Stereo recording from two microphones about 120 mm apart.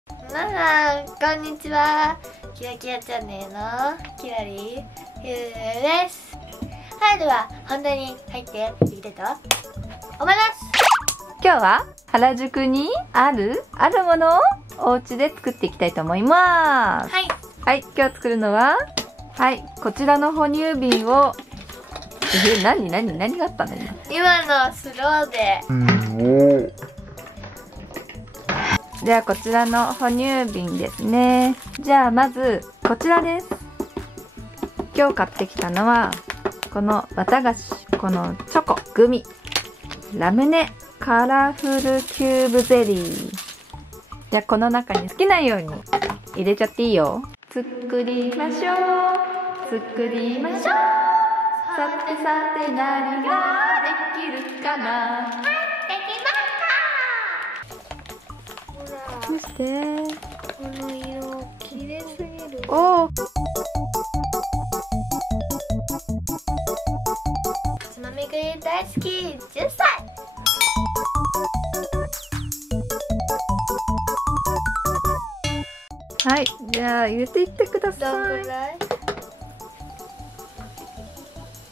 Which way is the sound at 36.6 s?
5° left (ahead or behind).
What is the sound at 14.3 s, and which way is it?
Speech, centre (ahead or behind).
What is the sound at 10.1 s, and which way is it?
Music, centre (ahead or behind).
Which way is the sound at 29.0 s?
10° right (ahead or behind).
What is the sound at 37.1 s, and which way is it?
A child's voice, centre (ahead or behind).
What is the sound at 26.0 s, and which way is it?
Music, 25° right (ahead or behind).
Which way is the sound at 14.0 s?
10° right (ahead or behind).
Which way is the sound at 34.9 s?
15° left (ahead or behind).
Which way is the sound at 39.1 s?
15° right (ahead or behind).